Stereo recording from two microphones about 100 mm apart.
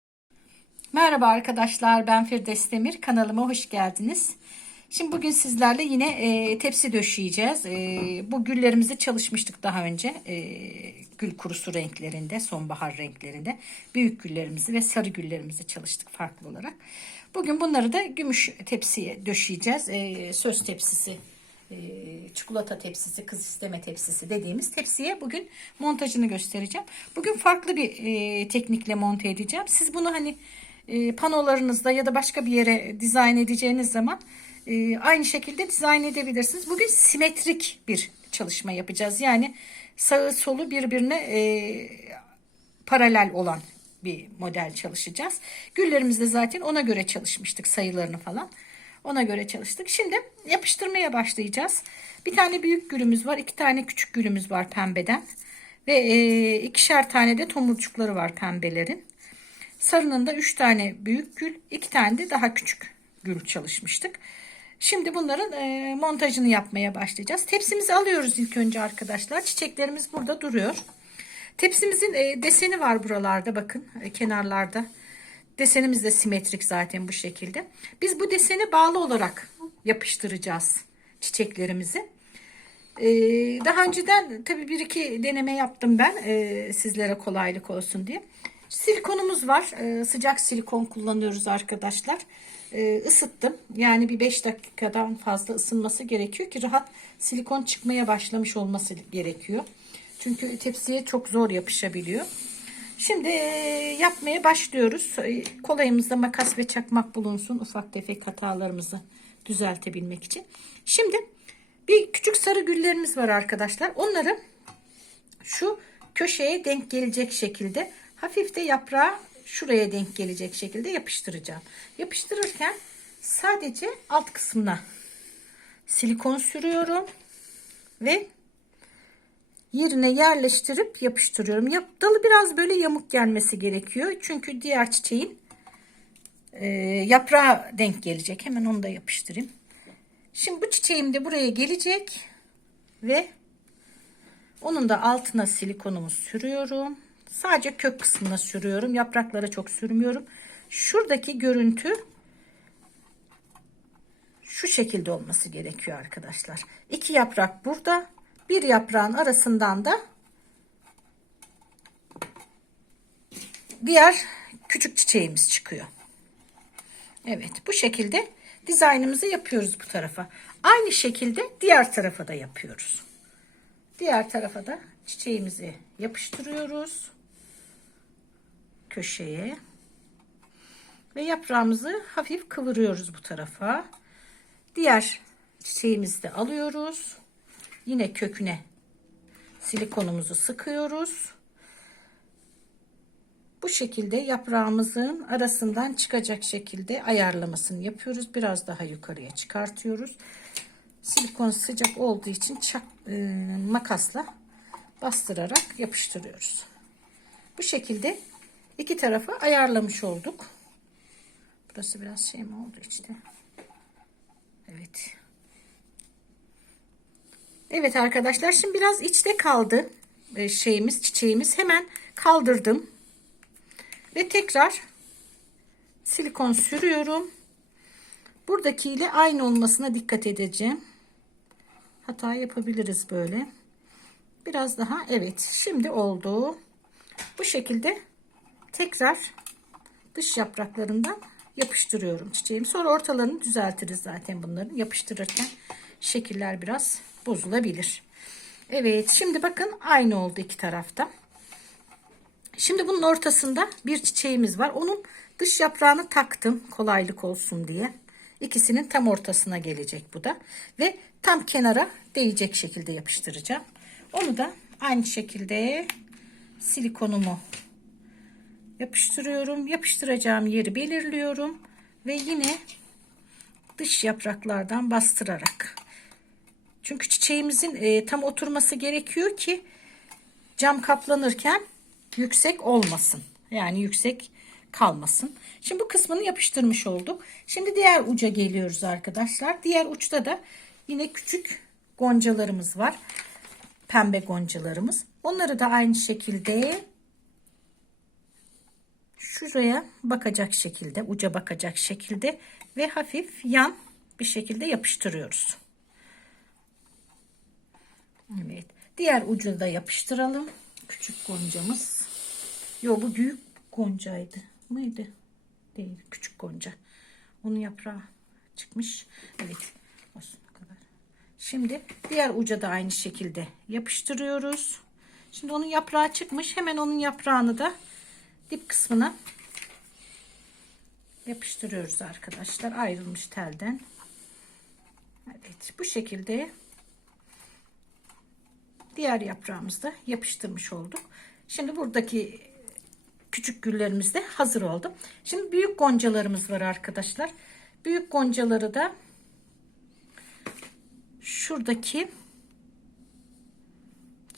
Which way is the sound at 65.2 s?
Centre (ahead or behind).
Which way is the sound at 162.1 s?
50° right (ahead or behind).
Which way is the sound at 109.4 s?
90° right.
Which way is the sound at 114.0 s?
Centre (ahead or behind).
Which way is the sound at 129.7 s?
35° right (ahead or behind).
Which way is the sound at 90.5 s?
65° right (ahead or behind).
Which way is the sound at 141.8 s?
50° right (ahead or behind).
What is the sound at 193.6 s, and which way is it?
Speech, 35° right (ahead or behind).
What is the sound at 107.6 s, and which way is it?
A woman's voice, 55° right (ahead or behind).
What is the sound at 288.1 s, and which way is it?
A woman's voice, 50° left (ahead or behind).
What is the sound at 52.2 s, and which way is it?
Speech, 15° right (ahead or behind).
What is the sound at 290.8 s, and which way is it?
A woman's voice, 25° right (ahead or behind).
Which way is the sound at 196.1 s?
45° right (ahead or behind).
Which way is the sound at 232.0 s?
40° right (ahead or behind).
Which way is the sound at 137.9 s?
5° right (ahead or behind).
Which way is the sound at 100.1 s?
40° right (ahead or behind).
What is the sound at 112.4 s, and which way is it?
Speech, 35° right (ahead or behind).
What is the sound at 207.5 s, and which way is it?
A woman's voice, 45° right (ahead or behind).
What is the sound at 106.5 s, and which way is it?
Speech, 25° right (ahead or behind).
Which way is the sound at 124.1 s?
15° right (ahead or behind).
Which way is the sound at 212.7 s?
35° right (ahead or behind).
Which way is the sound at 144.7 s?
5° right (ahead or behind).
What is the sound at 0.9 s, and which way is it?
A woman's voice, 15° right (ahead or behind).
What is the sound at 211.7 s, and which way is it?
A woman's voice, 45° right (ahead or behind).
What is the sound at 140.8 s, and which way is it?
A woman's voice, 45° right (ahead or behind).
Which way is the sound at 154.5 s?
20° right (ahead or behind).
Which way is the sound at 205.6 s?
50° right (ahead or behind).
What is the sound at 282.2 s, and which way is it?
A woman's voice, 25° right (ahead or behind).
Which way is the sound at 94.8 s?
70° right (ahead or behind).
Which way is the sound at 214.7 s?
10° right (ahead or behind).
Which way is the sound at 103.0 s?
20° left (ahead or behind).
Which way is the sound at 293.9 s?
25° right (ahead or behind).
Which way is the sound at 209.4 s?
45° right (ahead or behind).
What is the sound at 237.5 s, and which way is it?
Speech, 20° right (ahead or behind).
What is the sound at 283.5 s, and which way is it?
A woman's voice, 10° right (ahead or behind).